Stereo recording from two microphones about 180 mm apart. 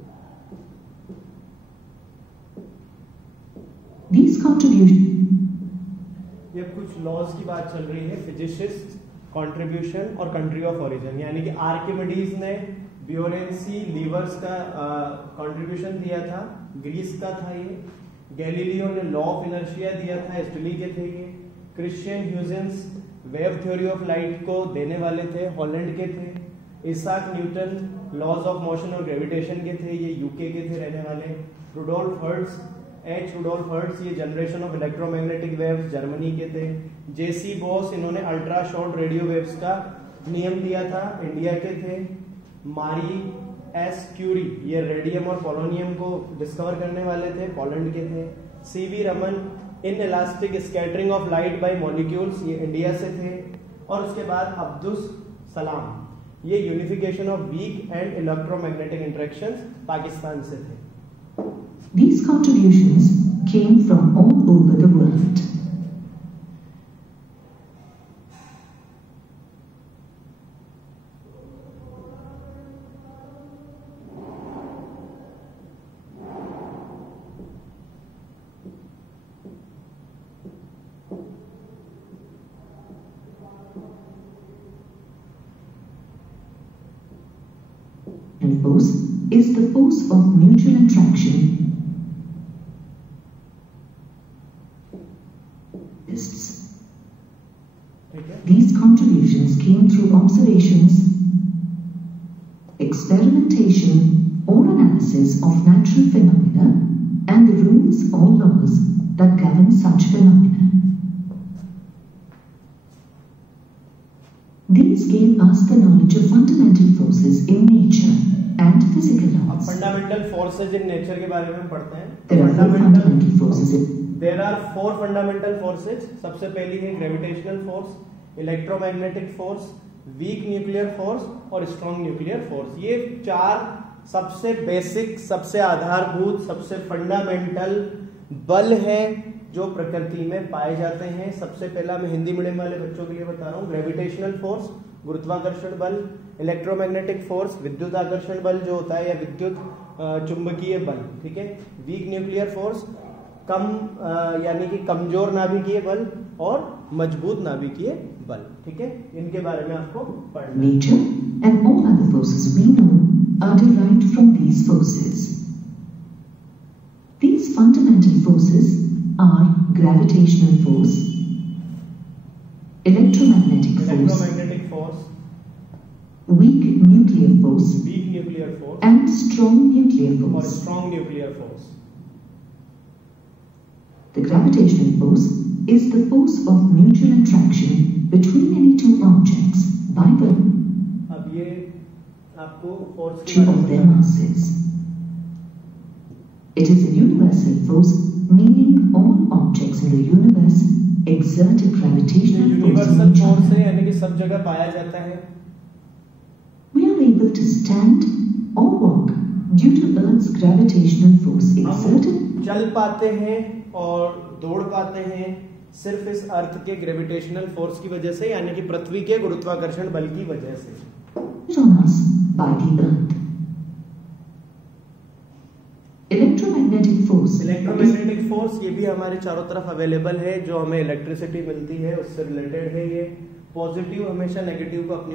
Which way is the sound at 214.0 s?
40° right (ahead or behind).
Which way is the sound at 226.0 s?
Centre (ahead or behind).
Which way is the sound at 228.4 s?
15° right (ahead or behind).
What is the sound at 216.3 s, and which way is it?
A man's voice, 25° right (ahead or behind).